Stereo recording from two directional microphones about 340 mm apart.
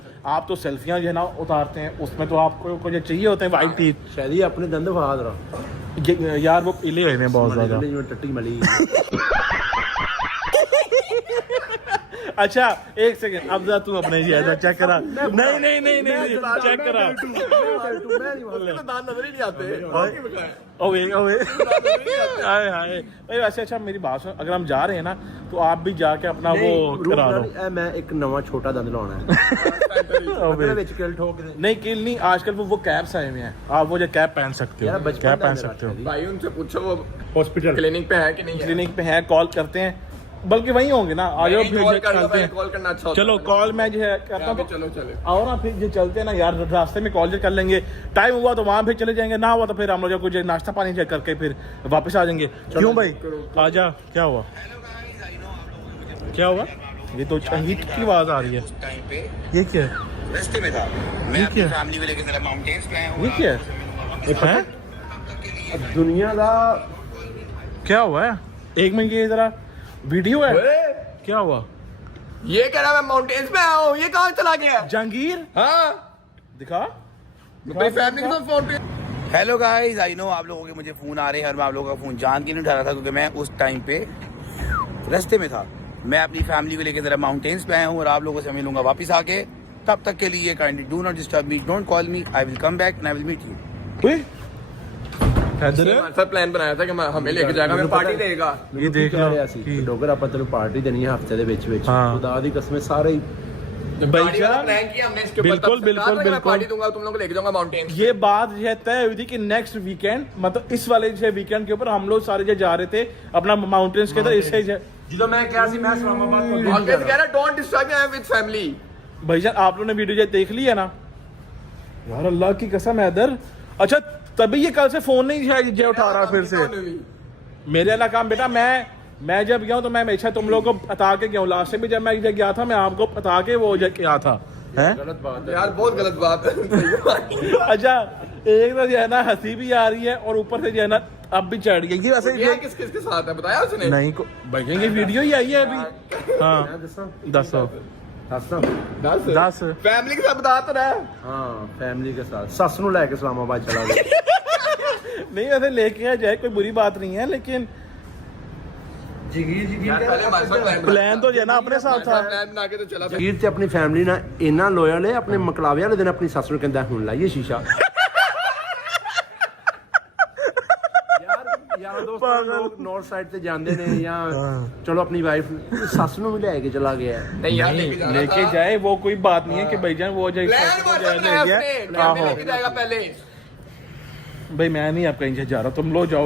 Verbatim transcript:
आप तो सेल्फियाँ जो है ना उतारते हैं, उसमें तो आपको को जो चाहिए होते हैं वाइट टीथ। शायद ही अपने दंद फहा रहा यार, वो पीले हुए हैं बहुत ज़्यादा। टट्टी मली। अच्छा एक सेकंड, अब जा तू अपने ही ऐसा चेक करा। नहीं नहीं नहीं नहीं चेक करा। दांत नजर ही नहीं आते। ओए ओए हाय हाय भाई। वैसे अच्छा मेरी बात सुन, अगर हम जा रहे हैं ना तो आप भी जाके अपना वो करा लो। मैं एक नवा छोटा दंद लाना है। नहीं किल नहीं, आजकल वो वो कैप्स आए हुए हैं, आप वो जो कैप पहन सकते हो, कैप पहन सकते हो भाई। उनसे पूछो वो हॉस्पिटल क्लिनिक पे है कि नहीं। क्लिनिक पे है, कॉल करते हैं, बल्कि वहीं होंगे ना। आ जाओ फिर चलते हैं। कॉल करना अच्छा चलो कॉल मैं जो है करता हूँ। चलो चले आओ ना, फिर जो चलते हैं ना यार, रास्ते में कॉल कर लेंगे। टाइम हुआ तो वहाँ फिर चले जाएंगे, ना हुआ तो फिर हम लोग कुछ नाश्ता पानी चेक करके फिर वापस आ जाएंगे। क्यों भाई आजा। क्या हुआ क्या हुआ? ये तो हीट की आवाज आ रही है। ये क्या है? रास्ते में था मैं अपनी फैमिली को लेकर जरा माउंटेन्स पे आया हूं। ये क्या है? दुनिया का क्या हुआ है? एक मिनट, ये जरा वीडियो है। क्या हुआ? ये कह रहा मैं माउंटेन्स पे आया हूँ। ये कहाँ चला गया? जहांगीर। हाँ दिखा मेरी फैमिली को फोन पे। हेलो गाइस, आई नो आप लोगों के मुझे फोन आ रहे हैं और मैं आप लोगों का फोन जान के नहीं उठा रहा था, क्योंकि मैं उस टाइम पे रास्ते में था। मैं अपनी फैमिली को लेकर जरा माउंटेन्स पे आया हूँ और आप लोगों से मिलूंगा वापस आके। तब तक के लिए kindly do not disturb me, don't call me, I will come back and I will meet you. Sir plan बनाया था कि मैं हमें लेके जाएगा, मैं पार्टी देगा। ये देख लो डोगर आप तेन पार्टी देनी है हफ्ते दे विच विच। खुदा दी कसम सारे बिल्कुल बिल्कुल बिल्कुल पार्टी दूंगा, तुम लोग को लेके जाऊंगा माउंटेन। ये बात ये तय हुई थी कि नेक्स्ट वीकेंड, मतलब इस वाले वीकेंड के ऊपर हम लोग सारे जो जा रहे थे अपना माउंटेन्स के तरफ। इससे जो मैं क्या सी मैं इस्लामाबाद को कह रहा don't disturb me, I am with family. भाईजान आप लोगों ने वीडियो देख ली है ना यार, अल्लाह की कसम हैदर। अच्छा तभी ये कल से फोन नहीं जो उठा रहा फिर से। मेरे वाला काम बेटा, मैं मैं जब गया हूँ तो मैं हमेशा तुम लोगों को बता के गया हूँ। लास्ट में भी जब मैं गया था मैं आपको बता के वो गया था। है गलत बात है यार, बहुत गलत बात है। अच्छा एक तो जो है ना हंसी भी आ रही है और ऊपर से जो है ना अब भी चढ़ गई। ये वैसे ये किस किसके साथ है बताया उसने? नहीं भाई ये वीडियो ही आई है अभी। हाँ दस दस दस फैमिली के साथ बता तो रहा है। हाँ फैमिली के साथ सस नू लेके इस्लामाबाद चला गया। नहीं वैसे लेके जाए कोई बुरी बात नहीं है, लेकिन प्लान तो जो ना अपने साथ था। जगीर ते अपनी फैमिली ना इन्ना लोयल है, अपने मकलावे वाले दिन अपनी सस नू कहंदा हुण लाइए शीशा। नॉर्थ साइड से जाते ने या चलो अपनी वाइफ सस नू भी लेके चला गया है। नहीं यार लेके जाए वो कोई बात नहीं है कि भाईजान वो जाए पहले भाई मैं नहीं आप कहीं जा रहा, तुम लोग जाओ।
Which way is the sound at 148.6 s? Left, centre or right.
Left.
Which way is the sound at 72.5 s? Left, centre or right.
Centre.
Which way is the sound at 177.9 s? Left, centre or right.
Left.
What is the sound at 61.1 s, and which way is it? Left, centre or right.
A man's voice, centre.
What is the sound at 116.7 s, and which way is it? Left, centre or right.
A man's voice, centre.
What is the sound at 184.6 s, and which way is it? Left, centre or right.
A man's voice, centre.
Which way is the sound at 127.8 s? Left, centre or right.
Centre.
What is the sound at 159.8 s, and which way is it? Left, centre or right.
Speech, centre.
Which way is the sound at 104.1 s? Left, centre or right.
Left.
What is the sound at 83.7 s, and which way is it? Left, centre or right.
Speech, centre.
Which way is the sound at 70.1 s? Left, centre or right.
Left.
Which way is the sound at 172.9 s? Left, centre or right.
Centre.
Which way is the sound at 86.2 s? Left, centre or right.
Centre.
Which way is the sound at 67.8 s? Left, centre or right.
Centre.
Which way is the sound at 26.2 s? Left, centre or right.
Left.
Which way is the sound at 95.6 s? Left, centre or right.
Centre.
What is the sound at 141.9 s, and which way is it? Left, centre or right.
A man's voice, centre.